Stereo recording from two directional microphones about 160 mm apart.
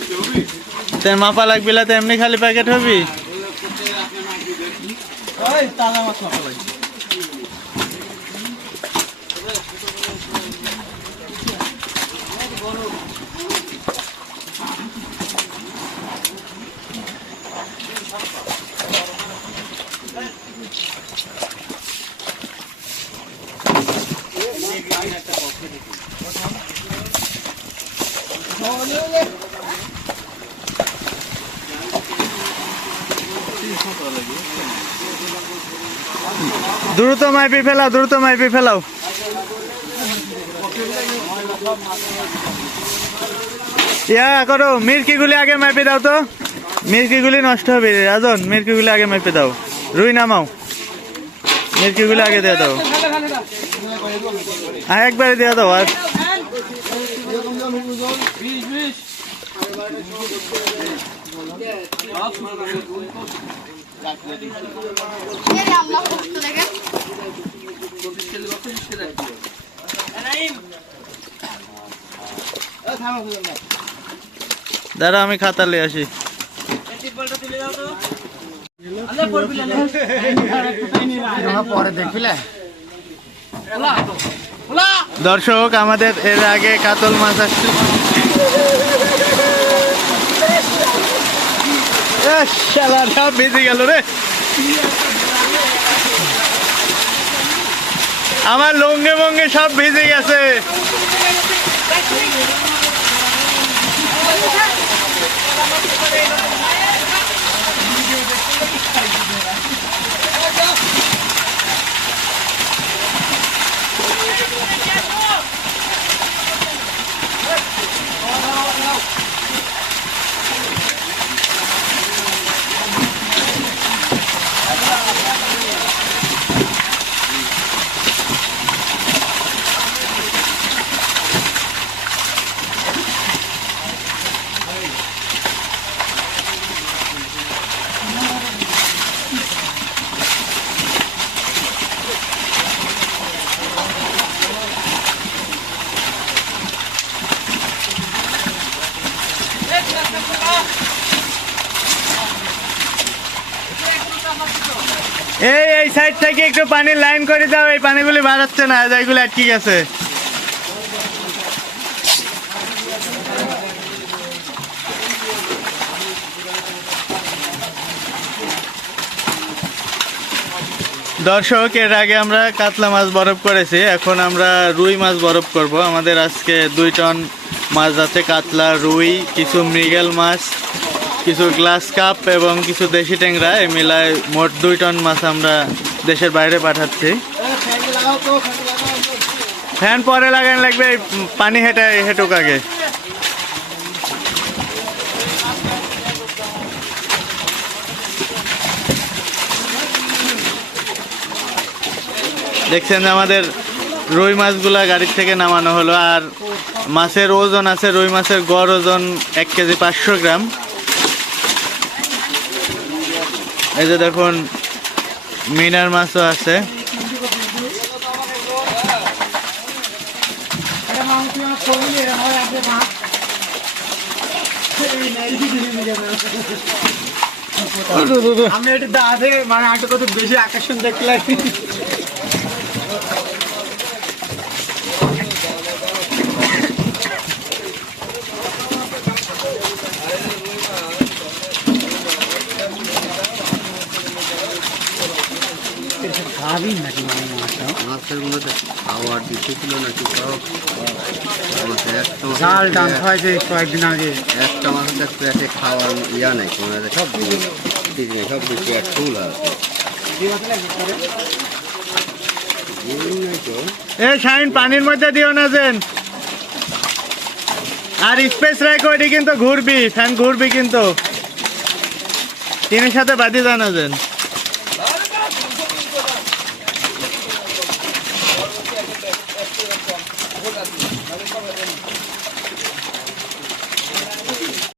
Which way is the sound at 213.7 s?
Centre (ahead or behind).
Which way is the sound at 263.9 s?
5° left (ahead or behind).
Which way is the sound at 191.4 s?
5° right (ahead or behind).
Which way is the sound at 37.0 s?
20° left (ahead or behind).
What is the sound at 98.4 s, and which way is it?
A man's voice, centre (ahead or behind).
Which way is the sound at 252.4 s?
25° left (ahead or behind).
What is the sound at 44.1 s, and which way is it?
A man's voice, 15° left (ahead or behind).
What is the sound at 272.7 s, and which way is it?
Speech, 5° left (ahead or behind).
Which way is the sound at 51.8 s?
10° left (ahead or behind).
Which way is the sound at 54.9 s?
15° left (ahead or behind).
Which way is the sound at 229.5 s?
35° right (ahead or behind).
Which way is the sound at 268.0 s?
5° left (ahead or behind).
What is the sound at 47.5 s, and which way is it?
Speech, 20° left (ahead or behind).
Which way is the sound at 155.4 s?
10° left (ahead or behind).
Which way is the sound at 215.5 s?
Centre (ahead or behind).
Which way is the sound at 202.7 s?
5° right (ahead or behind).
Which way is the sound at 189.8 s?
5° left (ahead or behind).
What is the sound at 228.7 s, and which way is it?
Speech, 55° right (ahead or behind).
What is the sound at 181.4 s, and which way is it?
Speech, centre (ahead or behind).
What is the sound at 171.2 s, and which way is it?
Speech, centre (ahead or behind).